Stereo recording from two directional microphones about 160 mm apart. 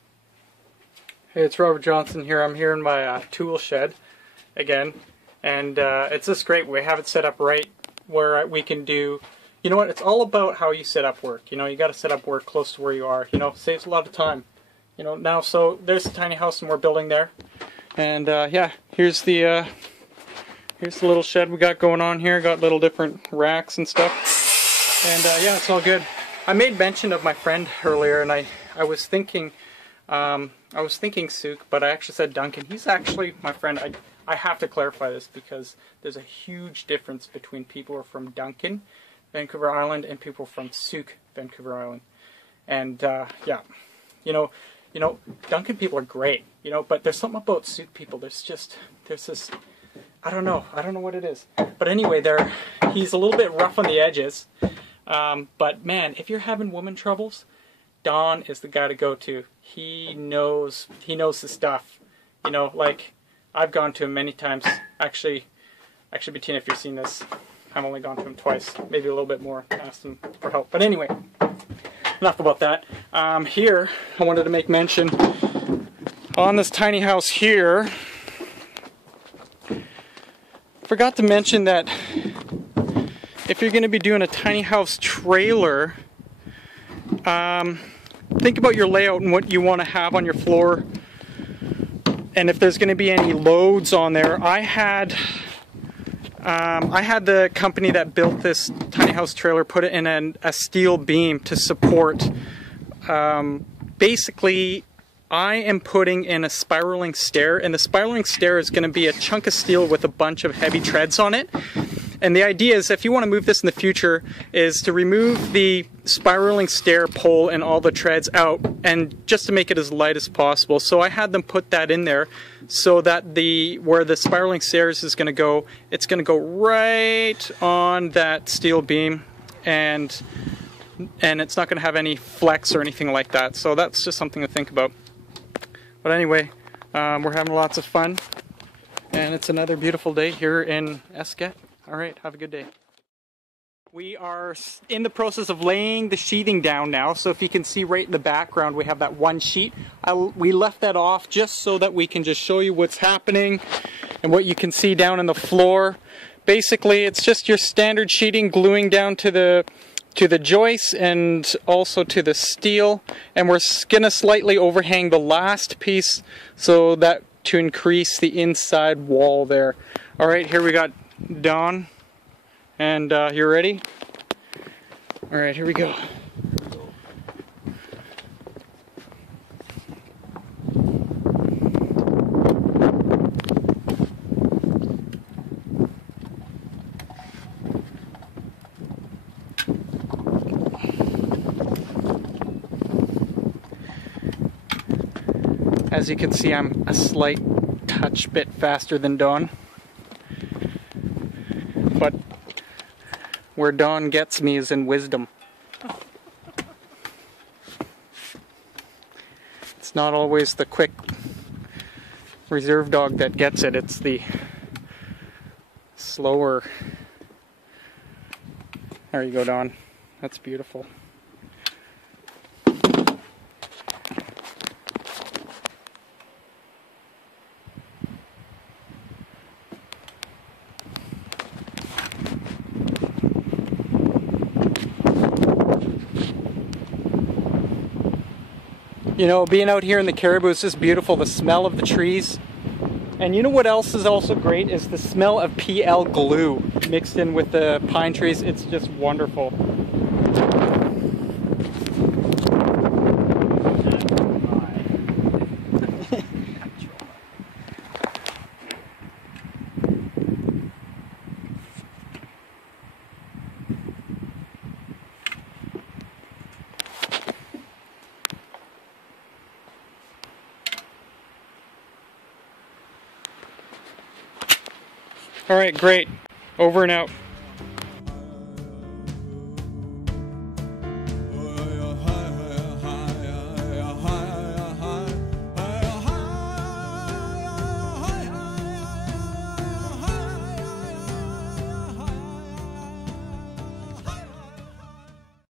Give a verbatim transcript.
Hey, it's Robert Johnson here. I'm here in my uh, tool shed again, and uh, it's just great. We have it set up right where we can do, you know what, it's all about how you set up work. You know, you got to set up work close to where you are. You know, saves a lot of time. You know, now, so there's a tiny house and we're building there. And uh, yeah, here's the, uh, here's the little shed we got going on here. Got little different racks and stuff. And uh, yeah, it's all good. I made mention of my friend earlier, and I, I was thinking, um, I was thinking Suk, but I actually said Duncan. He's actually my friend. I, I have to clarify this because there's a huge difference between people who are from Duncan, Vancouver Island, and people from Suk, Vancouver Island. And uh, yeah, you know, you know, Duncan people are great, you know, but there's something about Suk people. There's just, there's this, I don't know, I don't know what it is. But anyway, they're, he's a little bit rough on the edges. Um, but man, if you're having woman troubles, Don is the guy to go to. He knows, he knows the stuff. You know, like, I've gone to him many times. Actually, actually, Bettina, if you're seeing this, I've only gone to him twice, maybe a little bit more, asked him for help. But anyway, enough about that. Um, here, I wanted to make mention, on this tiny house here, forgot to mention that if you're going to be doing a tiny house trailer, um, think about your layout and what you want to have on your floor, and if there's going to be any loads on there. I had um, I had the company that built this tiny house trailer put it in an, a steel beam to support. Um, basically, I am putting in a spiraling stair, and the spiraling stair is going to be a chunk of steel with a bunch of heavy treads on it. And the idea is, if you want to move this in the future, is to remove the spiraling stair pole and all the treads out, and just to make it as light as possible. So I had them put that in there so that the where the spiraling stairs is going to go, it's going to go right on that steel beam, and and it's not going to have any flex or anything like that. So that's just something to think about. But anyway, um, we're having lots of fun, and it's another beautiful day here in Esquet. All right, have a good day. We are in the process of laying the sheathing down now. So if you can see right in the background, we have that one sheet. I, we left that off just so that we can just show you what's happening and what you can see down in the floor. Basically, it's just your standard sheeting gluing down to the to the joists and also to the steel. And we're gonna slightly overhang the last piece so that to increase the inside wall there. All right, here we got Don, and uh, you ready? All right, here we go. As you can see, I'm a slight touch bit faster than Don. But where Don gets me is in wisdom. It's not always the quick reserve dog that gets it, it's the slower. There you go, Don. That's beautiful. You know, being out here in the Cariboo is just beautiful, the smell of the trees. And you know what else is also great is the smell of P L glue mixed in with the pine trees. It's just wonderful. All right, great. Over and out.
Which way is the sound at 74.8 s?
60° right (ahead or behind).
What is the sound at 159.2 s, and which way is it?
Speech, 5° right (ahead or behind).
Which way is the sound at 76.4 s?
5° left (ahead or behind).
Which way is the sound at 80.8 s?
5° left (ahead or behind).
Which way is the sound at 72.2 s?
30° right (ahead or behind).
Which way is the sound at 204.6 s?
15° right (ahead or behind).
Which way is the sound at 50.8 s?
15° right (ahead or behind).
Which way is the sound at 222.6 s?
30° right (ahead or behind).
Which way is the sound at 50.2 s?
30° right (ahead or behind).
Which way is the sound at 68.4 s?
25° right (ahead or behind).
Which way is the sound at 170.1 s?
Centre (ahead or behind).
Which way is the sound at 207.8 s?
15° right (ahead or behind).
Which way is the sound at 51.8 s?
30° right (ahead or behind).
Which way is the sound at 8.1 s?
30° right (ahead or behind).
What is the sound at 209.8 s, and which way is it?
Speech, 20° right (ahead or behind).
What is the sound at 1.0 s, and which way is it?
Speech, 15° right (ahead or behind).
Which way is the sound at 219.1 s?
15° right (ahead or behind).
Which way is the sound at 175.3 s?
60° right (ahead or behind).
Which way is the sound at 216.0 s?
20° right (ahead or behind).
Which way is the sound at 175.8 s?
45° right (ahead or behind).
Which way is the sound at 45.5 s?
25° right (ahead or behind).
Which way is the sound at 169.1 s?
25° left (ahead or behind).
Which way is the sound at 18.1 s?
15° right (ahead or behind).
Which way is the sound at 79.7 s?
10° left (ahead or behind).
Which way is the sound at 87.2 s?
Centre (ahead or behind).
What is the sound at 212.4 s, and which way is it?
Speech, 20° right (ahead or behind).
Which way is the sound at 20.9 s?
5° left (ahead or behind).